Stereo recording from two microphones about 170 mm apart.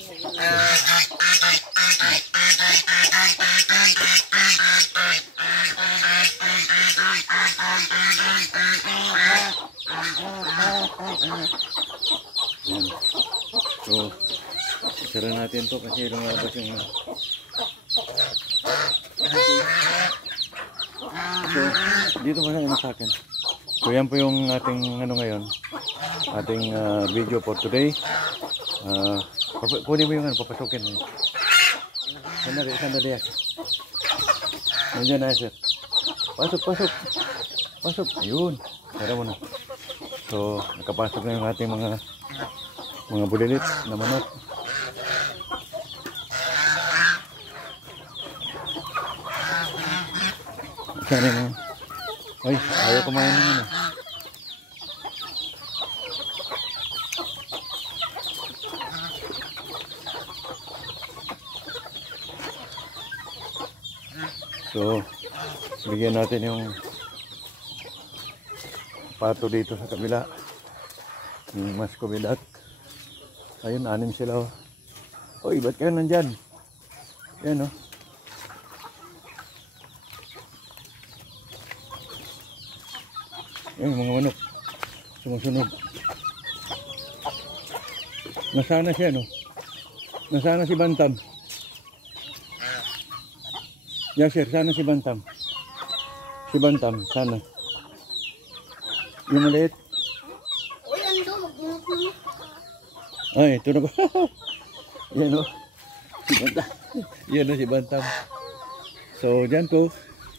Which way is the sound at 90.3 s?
60° right (ahead or behind).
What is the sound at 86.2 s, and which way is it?
Chicken, 50° right (ahead or behind).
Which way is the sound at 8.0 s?
65° left (ahead or behind).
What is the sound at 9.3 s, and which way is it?
Goose, centre (ahead or behind).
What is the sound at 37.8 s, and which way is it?
Speech, 20° right (ahead or behind).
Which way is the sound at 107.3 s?
85° right.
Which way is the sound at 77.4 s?
20° right (ahead or behind).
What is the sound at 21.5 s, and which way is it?
Bird, 15° right (ahead or behind).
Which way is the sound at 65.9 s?
15° right (ahead or behind).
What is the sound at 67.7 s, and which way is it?
Chicken, 55° right (ahead or behind).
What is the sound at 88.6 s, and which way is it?
Speech, 65° right (ahead or behind).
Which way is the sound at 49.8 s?
45° left (ahead or behind).